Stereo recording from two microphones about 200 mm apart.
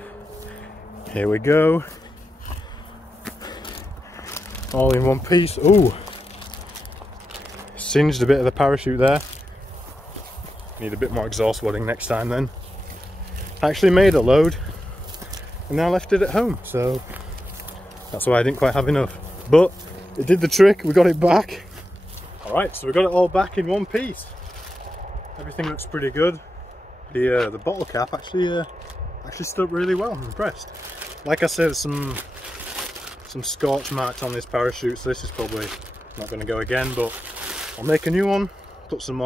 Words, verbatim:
Here we go. All in one piece. Ooh, singed a bit of the parachute there. Need a bit more exhaust wadding next time then. Actually made a load and now left it at home, so that's why I didn't quite have enough. But it did the trick, we got it back. Alright, so we got it all back in one piece. Everything looks pretty good. The uh, the bottle cap actually uh, actually stood up really well. I'm impressed. Like I said, some some scorch marks on this parachute, so this is probably not going to go again, but I'll make a new one, put some more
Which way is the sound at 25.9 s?
10° left (ahead or behind).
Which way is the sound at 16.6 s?
10° right (ahead or behind).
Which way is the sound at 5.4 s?
30° left (ahead or behind).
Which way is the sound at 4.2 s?
15° left (ahead or behind).